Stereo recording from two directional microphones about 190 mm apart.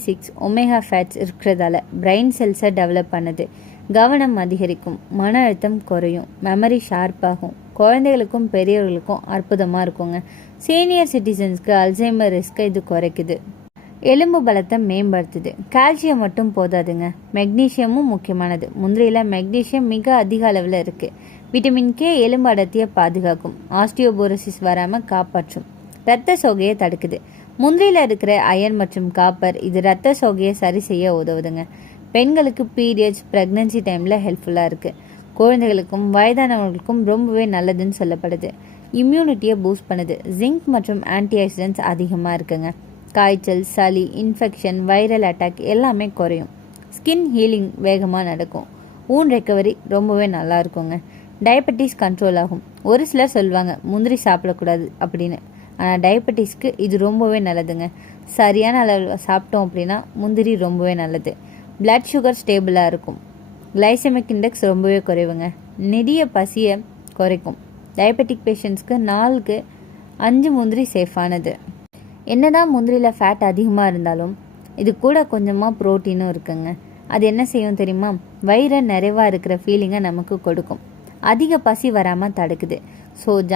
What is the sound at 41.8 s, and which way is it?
A woman's voice, 45° left (ahead or behind).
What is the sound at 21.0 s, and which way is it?
A woman's voice, 45° left (ahead or behind).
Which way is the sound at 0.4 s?
45° left (ahead or behind).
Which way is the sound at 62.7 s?
45° left (ahead or behind).